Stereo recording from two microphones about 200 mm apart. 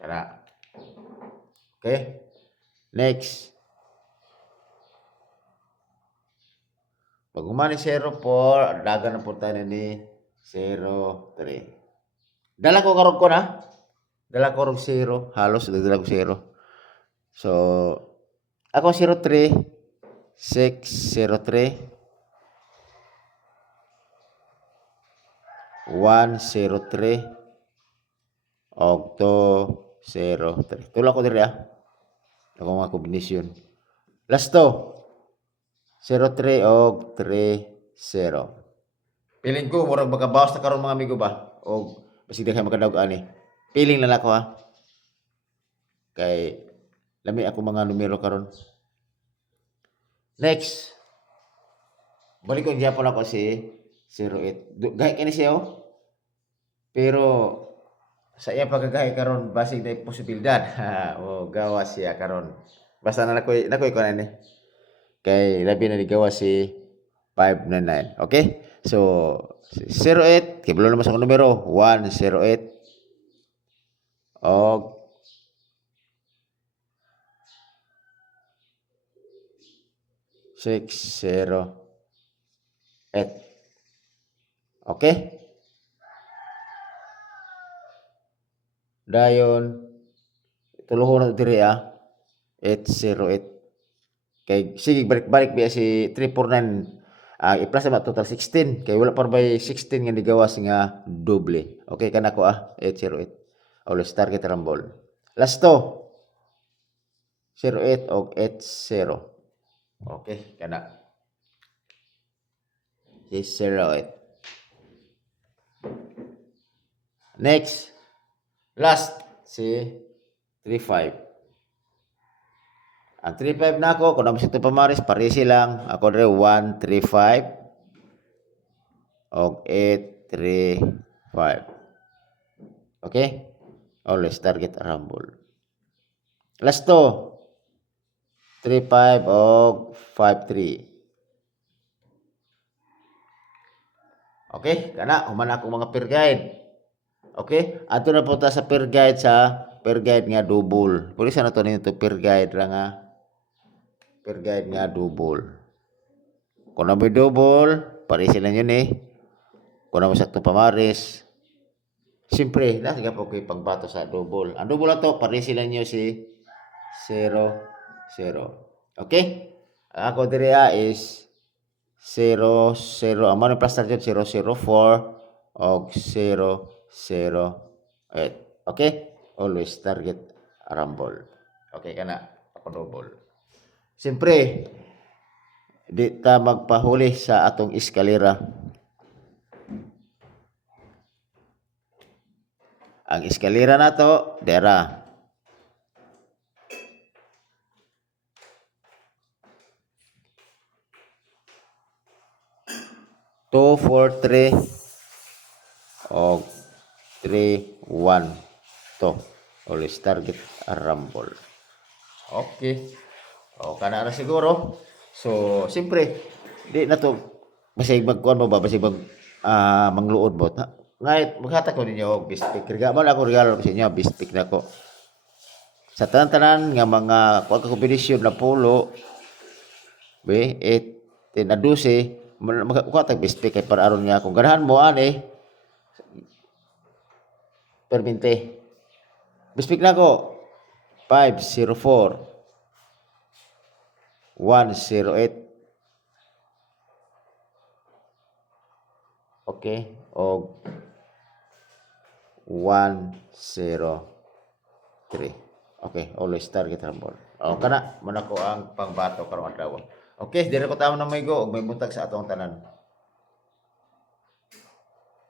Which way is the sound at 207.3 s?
30° right (ahead or behind).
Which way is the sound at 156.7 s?
45° right (ahead or behind).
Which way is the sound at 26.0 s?
35° right (ahead or behind).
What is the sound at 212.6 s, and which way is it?
Speech, 5° left (ahead or behind).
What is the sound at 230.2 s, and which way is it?
Speech, 30° right (ahead or behind).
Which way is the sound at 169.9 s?
5° left (ahead or behind).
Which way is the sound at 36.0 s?
20° right (ahead or behind).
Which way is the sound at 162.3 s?
40° right (ahead or behind).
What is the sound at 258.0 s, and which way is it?
Speech, centre (ahead or behind).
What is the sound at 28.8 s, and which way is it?
Speech, 35° right (ahead or behind).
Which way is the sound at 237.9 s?
15° left (ahead or behind).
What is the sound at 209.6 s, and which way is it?
Speech, 35° right (ahead or behind).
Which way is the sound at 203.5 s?
40° right (ahead or behind).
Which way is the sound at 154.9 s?
40° right (ahead or behind).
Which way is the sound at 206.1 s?
30° right (ahead or behind).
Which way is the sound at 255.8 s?
25° right (ahead or behind).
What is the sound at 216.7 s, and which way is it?
Speech, 35° right (ahead or behind).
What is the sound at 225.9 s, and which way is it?
Speech, 40° right (ahead or behind).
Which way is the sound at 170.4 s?
20° right (ahead or behind).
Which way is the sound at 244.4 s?
35° right (ahead or behind).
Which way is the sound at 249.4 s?
10° left (ahead or behind).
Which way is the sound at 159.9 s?
45° right (ahead or behind).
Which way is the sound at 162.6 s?
20° right (ahead or behind).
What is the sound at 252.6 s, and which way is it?
Speech, 20° right (ahead or behind).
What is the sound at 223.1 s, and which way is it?
Speech, 40° right (ahead or behind).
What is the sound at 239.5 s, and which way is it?
Speech, 25° right (ahead or behind).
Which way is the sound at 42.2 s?
25° right (ahead or behind).